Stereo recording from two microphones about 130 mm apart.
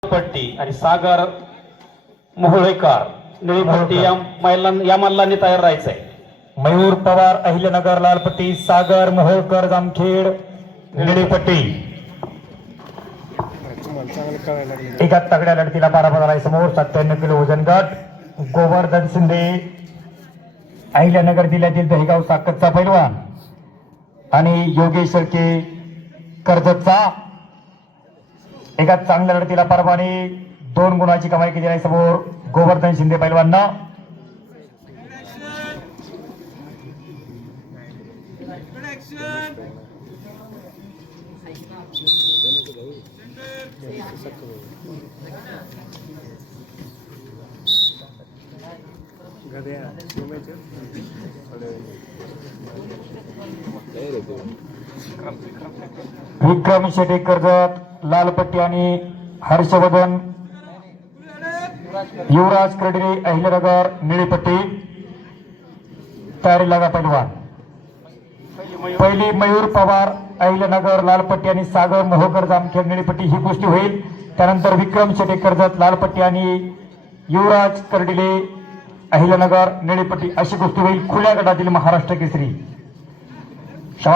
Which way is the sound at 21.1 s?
25° left (ahead or behind).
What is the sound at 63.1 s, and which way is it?
A man's voice, 25° left (ahead or behind).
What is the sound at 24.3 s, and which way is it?
A man's voice, 25° left (ahead or behind).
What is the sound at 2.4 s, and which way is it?
A man's voice, 15° left (ahead or behind).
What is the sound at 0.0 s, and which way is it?
A man's voice, 5° left (ahead or behind).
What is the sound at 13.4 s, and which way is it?
Clip-clop, 15° left (ahead or behind).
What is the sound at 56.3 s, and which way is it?
A man's voice, 20° left (ahead or behind).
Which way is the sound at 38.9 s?
Centre (ahead or behind).